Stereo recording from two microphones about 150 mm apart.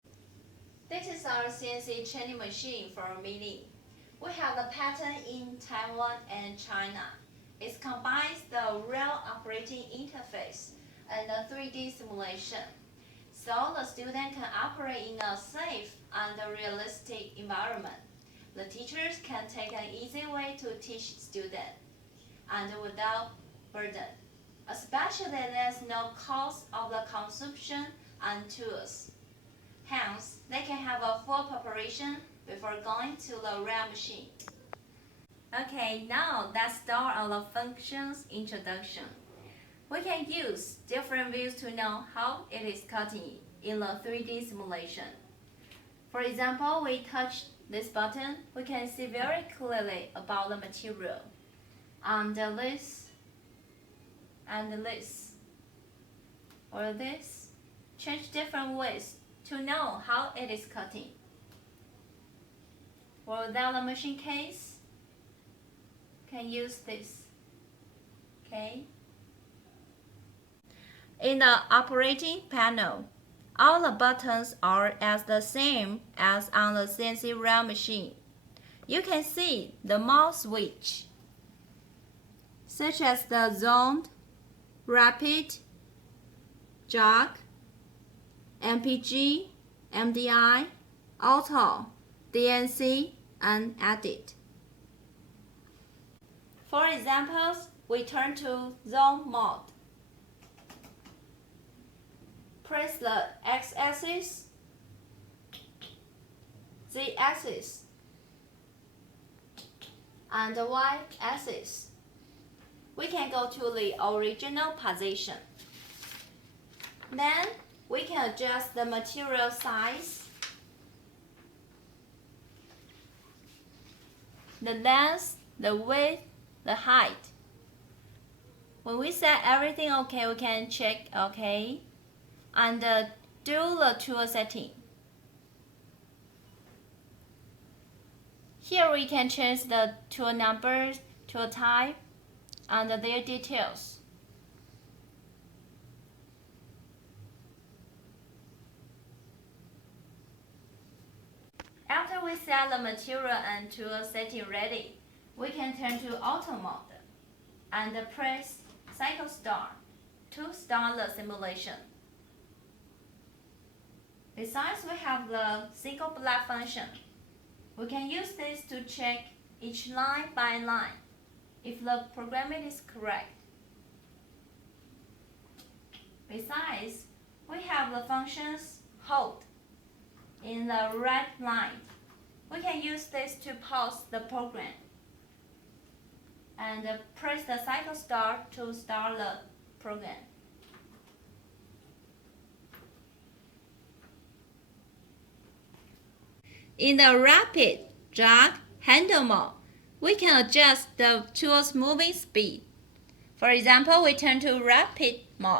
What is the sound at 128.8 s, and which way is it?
A woman's voice, 45° right (ahead or behind).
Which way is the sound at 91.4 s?
25° left (ahead or behind).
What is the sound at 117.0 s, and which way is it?
A woman's voice, 40° right (ahead or behind).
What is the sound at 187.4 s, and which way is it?
A woman's voice, 10° right (ahead or behind).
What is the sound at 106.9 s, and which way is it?
A woman's voice, 35° right (ahead or behind).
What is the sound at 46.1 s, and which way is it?
A woman's voice, 5° right (ahead or behind).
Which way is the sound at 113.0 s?
40° right (ahead or behind).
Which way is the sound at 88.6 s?
25° left (ahead or behind).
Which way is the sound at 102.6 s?
40° right (ahead or behind).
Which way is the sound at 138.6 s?
45° right (ahead or behind).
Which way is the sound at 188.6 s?
5° left (ahead or behind).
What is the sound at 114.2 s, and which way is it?
A woman's voice, 35° right (ahead or behind).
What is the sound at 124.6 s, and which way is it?
A woman's voice, 45° right (ahead or behind).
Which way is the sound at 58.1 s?
10° right (ahead or behind).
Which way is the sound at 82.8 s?
25° left (ahead or behind).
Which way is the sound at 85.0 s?
65° right (ahead or behind).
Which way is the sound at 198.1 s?
65° right (ahead or behind).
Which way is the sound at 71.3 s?
10° left (ahead or behind).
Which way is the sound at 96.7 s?
40° right (ahead or behind).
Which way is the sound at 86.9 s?
25° left (ahead or behind).